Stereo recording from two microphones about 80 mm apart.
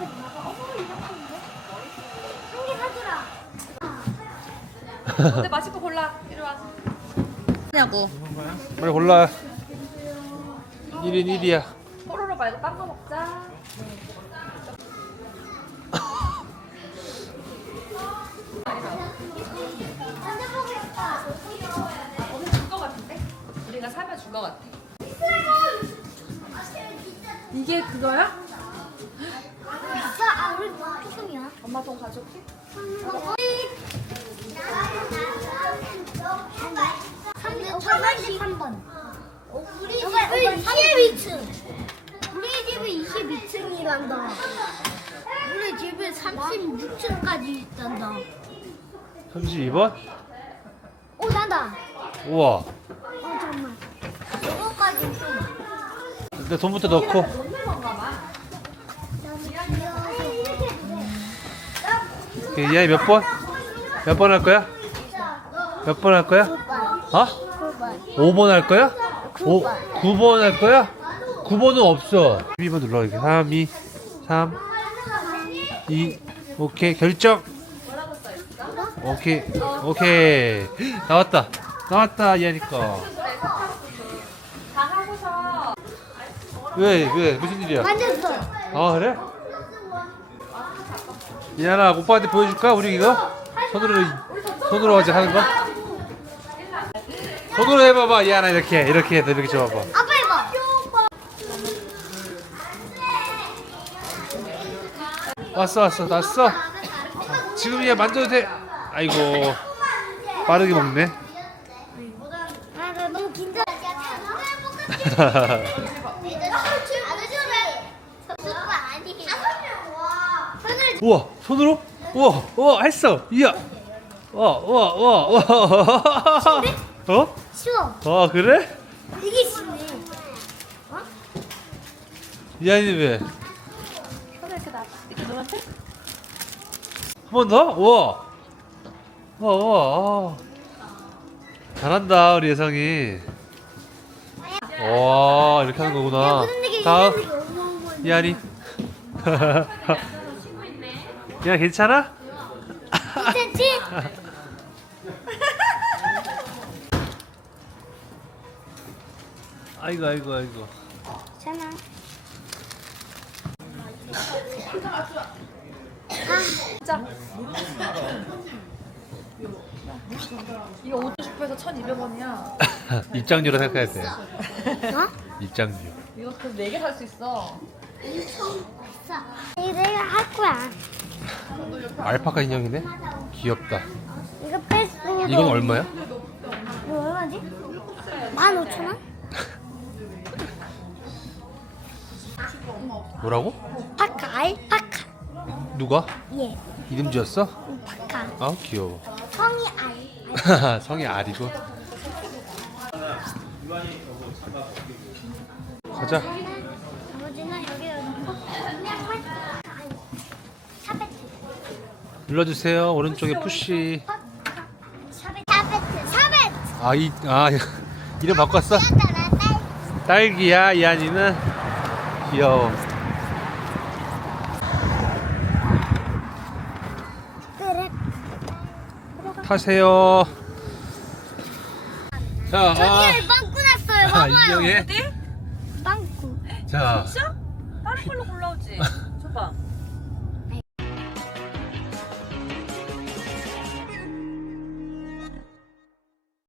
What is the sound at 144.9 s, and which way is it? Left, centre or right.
Speech, centre.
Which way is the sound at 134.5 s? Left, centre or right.
Right.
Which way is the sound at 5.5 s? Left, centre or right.
Centre.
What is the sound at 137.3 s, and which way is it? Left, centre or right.
A man's voice, centre.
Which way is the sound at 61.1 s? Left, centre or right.
Centre.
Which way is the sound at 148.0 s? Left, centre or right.
Centre.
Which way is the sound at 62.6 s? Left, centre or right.
Centre.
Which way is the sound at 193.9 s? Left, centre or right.
Centre.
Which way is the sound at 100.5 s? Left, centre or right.
Right.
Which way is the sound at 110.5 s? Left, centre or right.
Centre.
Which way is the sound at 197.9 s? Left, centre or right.
Centre.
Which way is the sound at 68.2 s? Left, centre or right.
Centre.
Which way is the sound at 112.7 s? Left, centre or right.
Centre.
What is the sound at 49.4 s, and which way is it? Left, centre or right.
Speech, centre.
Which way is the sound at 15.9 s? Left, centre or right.
Centre.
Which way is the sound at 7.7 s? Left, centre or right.
Right.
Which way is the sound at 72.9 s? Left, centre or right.
Centre.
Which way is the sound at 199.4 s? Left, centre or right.
Left.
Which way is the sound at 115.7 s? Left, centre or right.
Right.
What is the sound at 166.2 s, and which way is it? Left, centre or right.
A child's voice, right.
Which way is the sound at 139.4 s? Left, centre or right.
Centre.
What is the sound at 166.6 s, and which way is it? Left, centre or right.
A child's voice, right.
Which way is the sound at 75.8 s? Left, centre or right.
Centre.